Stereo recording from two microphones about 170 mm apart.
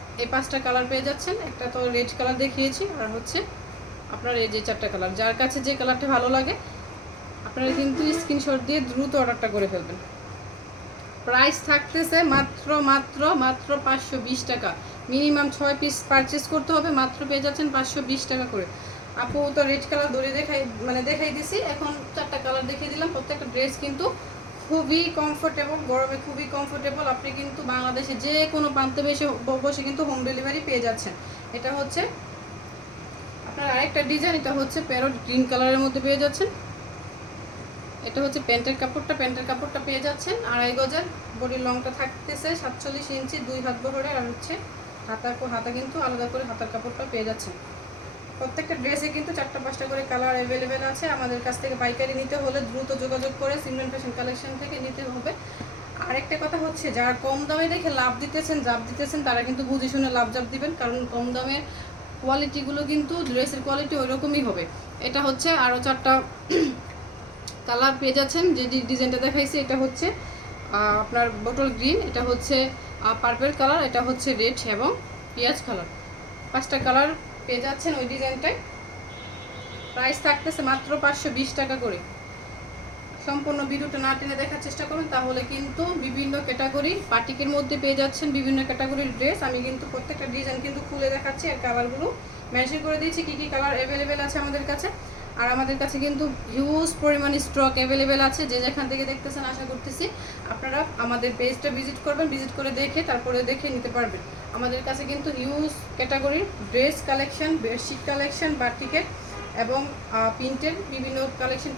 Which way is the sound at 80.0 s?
20° right (ahead or behind).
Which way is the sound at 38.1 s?
25° right (ahead or behind).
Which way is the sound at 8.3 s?
25° right (ahead or behind).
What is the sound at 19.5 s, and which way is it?
A woman's voice, 20° right (ahead or behind).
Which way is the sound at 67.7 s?
30° right (ahead or behind).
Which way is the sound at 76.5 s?
25° right (ahead or behind).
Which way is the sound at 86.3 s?
20° right (ahead or behind).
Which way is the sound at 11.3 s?
25° right (ahead or behind).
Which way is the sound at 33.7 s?
20° right (ahead or behind).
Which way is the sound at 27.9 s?
20° right (ahead or behind).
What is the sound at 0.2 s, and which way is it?
A woman's voice, 25° right (ahead or behind).